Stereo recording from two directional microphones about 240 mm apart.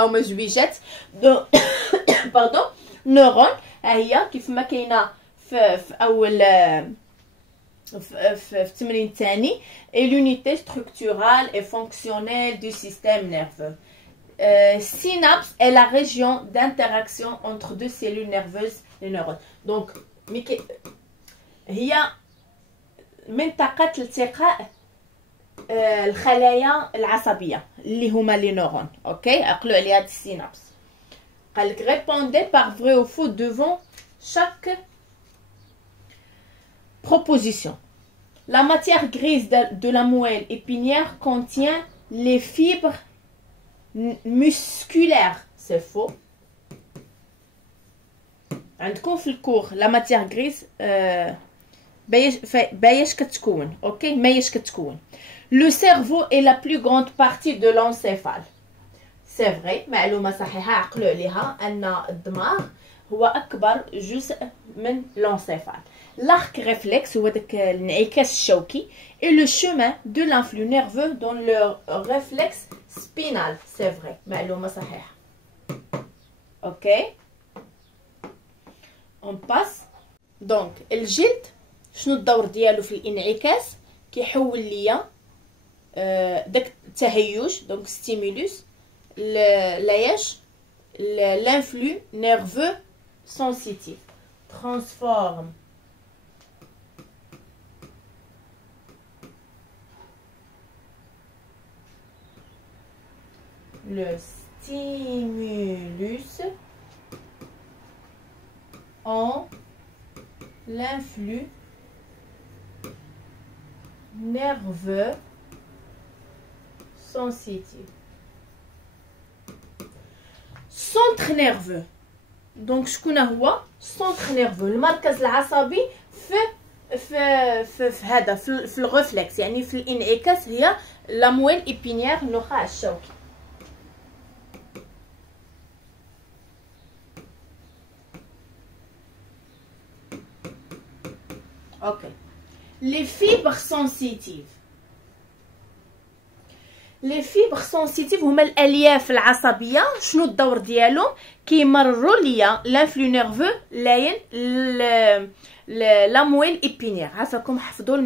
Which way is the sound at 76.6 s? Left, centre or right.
Left.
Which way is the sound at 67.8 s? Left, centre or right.
Left.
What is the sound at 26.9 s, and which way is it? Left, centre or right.
Speech, left.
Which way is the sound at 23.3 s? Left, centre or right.
Left.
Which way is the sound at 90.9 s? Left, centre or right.
Left.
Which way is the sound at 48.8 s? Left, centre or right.
Left.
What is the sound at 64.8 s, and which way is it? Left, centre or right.
Speech, centre.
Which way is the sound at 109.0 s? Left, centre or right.
Centre.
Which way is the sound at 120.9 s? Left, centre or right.
Left.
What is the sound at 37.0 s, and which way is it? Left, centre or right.
A woman's voice, left.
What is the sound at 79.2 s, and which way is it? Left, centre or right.
Speech, left.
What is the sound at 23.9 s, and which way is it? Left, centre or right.
Speech, centre.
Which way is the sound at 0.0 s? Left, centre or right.
Centre.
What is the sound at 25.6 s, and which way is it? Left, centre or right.
Speech, centre.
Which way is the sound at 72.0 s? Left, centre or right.
Centre.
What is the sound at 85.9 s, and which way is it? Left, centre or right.
Speech, left.